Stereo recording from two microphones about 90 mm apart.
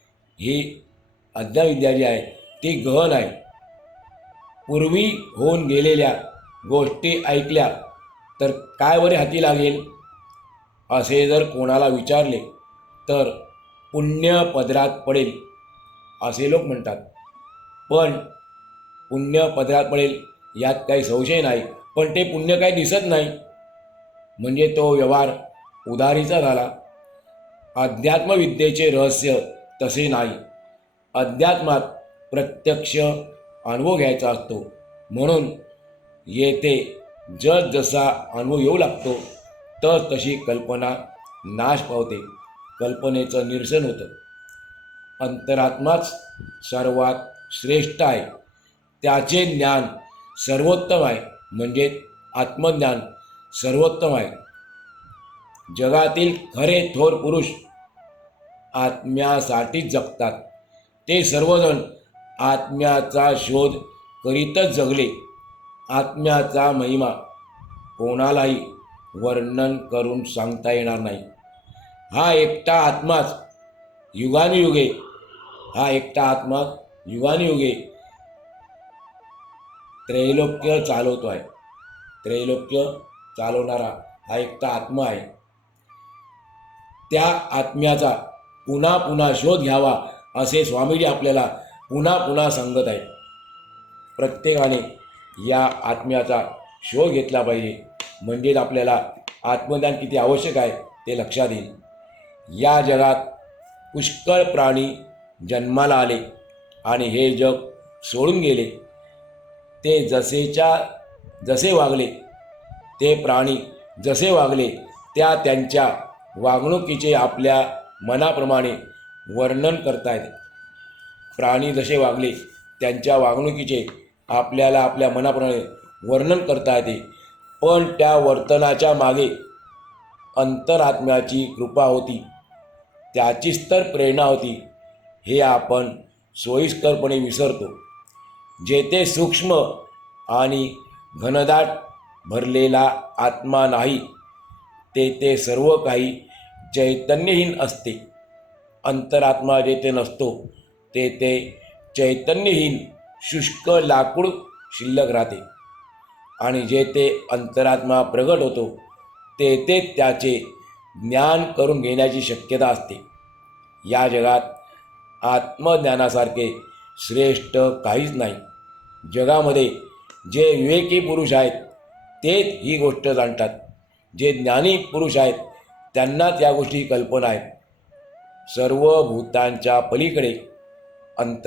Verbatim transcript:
हे अद्याविद्या जी आहे ती गहन आहे. पूर्वी होऊन गेलेल्या गोष्टी ऐकल्या तर काय बरे हाती लागेल असे जर कोणाला विचारले तर पुण्य पदरात पडेल असे लोक म्हणतात. पण पुण्य पदरात पडेल यात काही संशय नाही, पण ते पुण्य काही दिसत नाही म्हणजे तो व्यवहार उधारीचा झाला. अध्यात्मविद्येचे रहस्य तसे नाही. अध्यात्मात प्रत्यक्ष अनुभव घ्यायचा असतो, म्हणून येथे जस जसा अनुभव येऊ लागतो तस तशी कल्पना नाश पावते, कल्पनेचं निरसन होतं. अंतरात्माच सर्वात श्रेष्ठ आहे, त्याचे ज्ञान सर्वोत्तम आहे, म्हणजे आत्मज्ञान सर्वोत्तम आहे. जगातील खरे थोर पुरुष आत्म्यासाठीच जगतात. ते सर्वजण आत्म्याचा शोध करीतच जगले. आत्म्याचा महिमा कोणालाही वर्णन करून सांगता येणार नाही. हा एकटा आत्माच युगानुयुगे हा एकटा आत्मा युगानुयुगे त्रैलोक्य चालवतो आहे. त्रैलोक्य चालवणारा हा एकटा आत्मा आहे. त्या आत्म्याचा पुन्हा पुन्हा शोध घ्यावा असे स्वामीजी आपल्याला पुन्हा पुन्हा सांगत आहेत. प्रत्येकाने या आत्म्याचा शोध घेतला पाहिजे, म्हणजेच आपल्याला आत्मज्ञान किती आवश्यक आहे ते लक्षात येईल. या जगात पुष्कळ प्राणी जन्माला आले आणि हे जग सोडून गेले. ते जसेच्या जसे वागले, ते प्राणी जसे वागले त्या त्यांच्या वागणुकीचे आपल्या मनाप्रमाणे वर्णन करता येते. प्राणी जसे वागले त्यांच्या वागणुकीचे आपल्याला आपल्या मनाप्रमाणे वर्णन करता येते, पण त्या वर्तनाच्या मागे अंतरात्म्याची कृपा होती, त्याचीच तर प्रेरणा होती हे आपण सोयीस्करपणे विसरतो. जेथे सूक्ष्म आणि घनदाट भरलेला आत्मा नाही तेथे सर्व काही चैतन्यहीन असते. अंतरात्मा जेथे नसतो तेथे चैतन्यहीन शुष्क लाकूड शिल्लक राहते, आणि जेथे अंतरात्मा प्रगट होतो तेथे त्याचे ज्ञान करून घेण्याची शक्यता असते. या जगात आत्मज्ञानासारखे श्रेष्ठ काहीच नाही. जगामध्ये जे विवेकी पुरुष आहेत तेच ही गोष्ट जाणतात. जे ज्ञानी पुरुष आहेत त्यांनाच या गोष्टी कल्पना आहेत. सर्व भूतांच्या पलीकडे अंतर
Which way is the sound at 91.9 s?
65° left (ahead or behind).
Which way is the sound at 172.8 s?
50° left (ahead or behind).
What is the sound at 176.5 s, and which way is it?
Speech, 55° left (ahead or behind).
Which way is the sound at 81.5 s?
5° right (ahead or behind).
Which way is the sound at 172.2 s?
70° left (ahead or behind).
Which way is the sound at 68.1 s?
80° left.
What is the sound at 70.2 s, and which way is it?
Speech, 70° left (ahead or behind).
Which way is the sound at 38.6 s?
70° left (ahead or behind).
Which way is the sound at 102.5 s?
90° left.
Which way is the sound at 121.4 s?
90° left.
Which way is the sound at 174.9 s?
55° left (ahead or behind).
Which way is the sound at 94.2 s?
55° left (ahead or behind).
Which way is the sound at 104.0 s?
75° left (ahead or behind).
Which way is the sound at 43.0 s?
55° left (ahead or behind).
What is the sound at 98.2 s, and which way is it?
Speech, 70° left (ahead or behind).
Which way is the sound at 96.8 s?
65° left (ahead or behind).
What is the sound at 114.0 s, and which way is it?
Speech, 55° left (ahead or behind).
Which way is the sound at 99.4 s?
60° left (ahead or behind).